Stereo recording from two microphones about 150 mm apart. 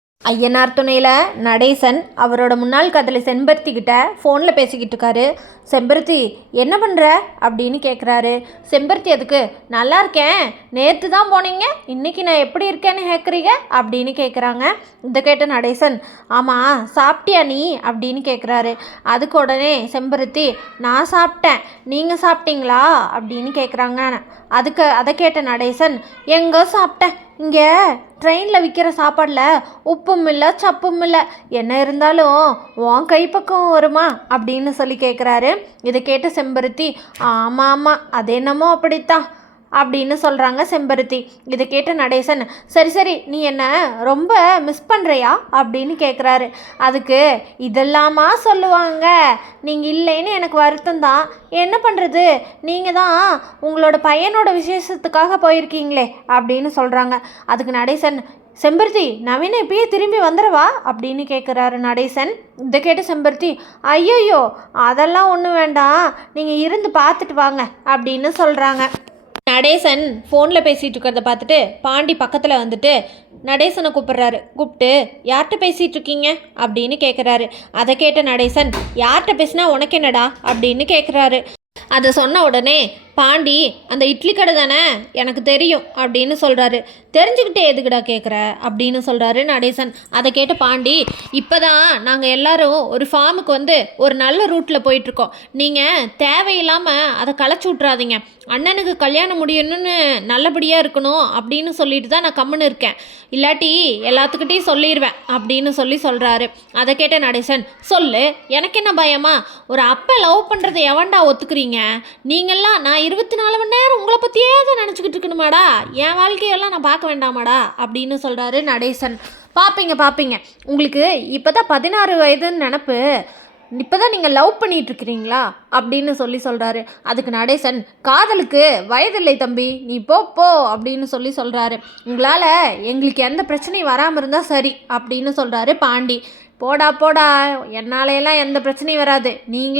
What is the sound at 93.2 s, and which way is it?
Speech, 50° right (ahead or behind).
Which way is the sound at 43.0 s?
10° right (ahead or behind).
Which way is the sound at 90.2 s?
35° right (ahead or behind).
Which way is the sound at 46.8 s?
10° right (ahead or behind).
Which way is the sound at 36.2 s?
20° left (ahead or behind).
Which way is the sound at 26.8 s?
10° right (ahead or behind).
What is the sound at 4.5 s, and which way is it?
A woman's voice, 30° right (ahead or behind).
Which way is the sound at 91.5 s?
55° right (ahead or behind).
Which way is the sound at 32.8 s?
10° right (ahead or behind).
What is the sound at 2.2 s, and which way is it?
A woman's voice, 15° right (ahead or behind).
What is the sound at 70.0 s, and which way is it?
A woman's voice, 35° right (ahead or behind).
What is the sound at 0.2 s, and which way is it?
Speech, 20° right (ahead or behind).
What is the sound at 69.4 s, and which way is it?
A woman's voice, 45° right (ahead or behind).